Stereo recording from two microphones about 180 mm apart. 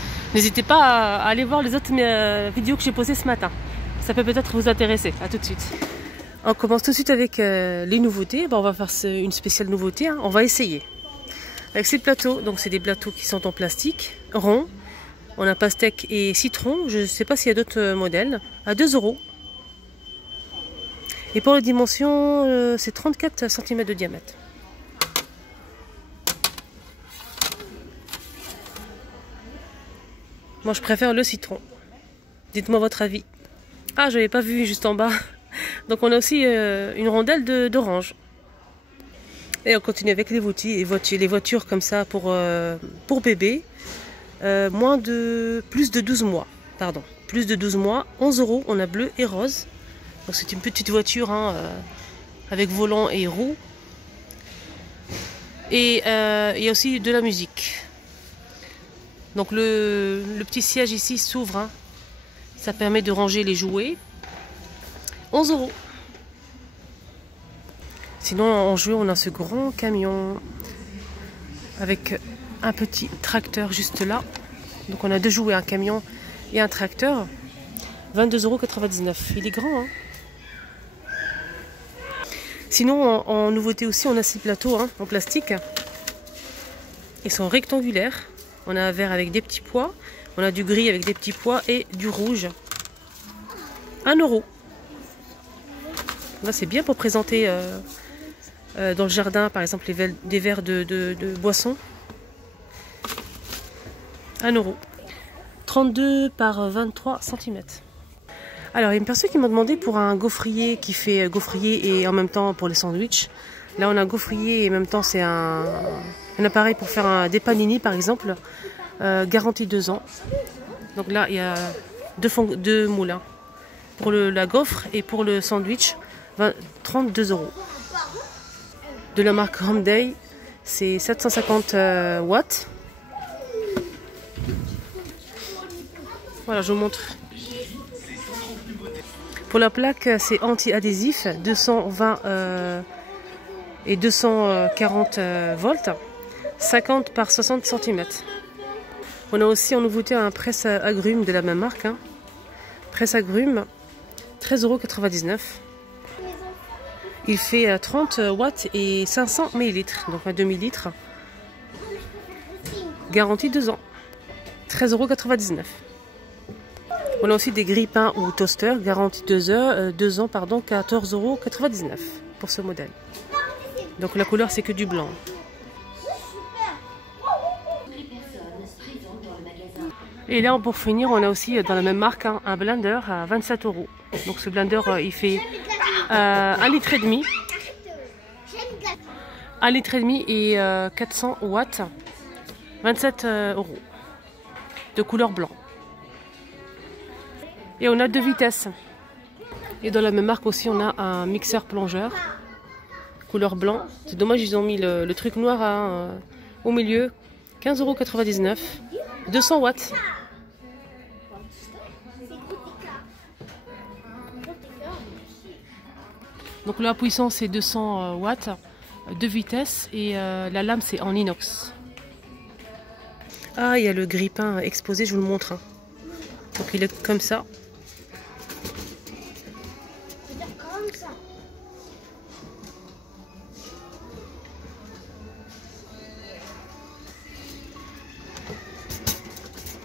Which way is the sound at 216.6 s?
Centre (ahead or behind).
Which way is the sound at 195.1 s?
15° right (ahead or behind).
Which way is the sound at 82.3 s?
5° right (ahead or behind).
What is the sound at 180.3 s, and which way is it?
Speech, 10° right (ahead or behind).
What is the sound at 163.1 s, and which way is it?
Speech, 15° right (ahead or behind).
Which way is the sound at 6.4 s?
15° right (ahead or behind).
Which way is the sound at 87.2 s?
10° right (ahead or behind).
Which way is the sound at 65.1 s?
10° right (ahead or behind).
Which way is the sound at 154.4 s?
25° right (ahead or behind).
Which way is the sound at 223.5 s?
5° right (ahead or behind).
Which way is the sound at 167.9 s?
15° right (ahead or behind).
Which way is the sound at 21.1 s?
15° right (ahead or behind).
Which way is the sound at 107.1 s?
10° right (ahead or behind).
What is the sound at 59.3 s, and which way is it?
Speech, 5° right (ahead or behind).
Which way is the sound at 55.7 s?
5° right (ahead or behind).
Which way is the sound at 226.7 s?
5° right (ahead or behind).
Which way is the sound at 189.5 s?
10° right (ahead or behind).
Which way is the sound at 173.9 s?
10° right (ahead or behind).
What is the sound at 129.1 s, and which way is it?
Speech, 10° right (ahead or behind).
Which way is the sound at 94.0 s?
10° right (ahead or behind).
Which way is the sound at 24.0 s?
10° right (ahead or behind).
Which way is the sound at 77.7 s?
35° right (ahead or behind).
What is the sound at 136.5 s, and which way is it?
Speech, 5° right (ahead or behind).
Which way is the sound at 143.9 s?
15° right (ahead or behind).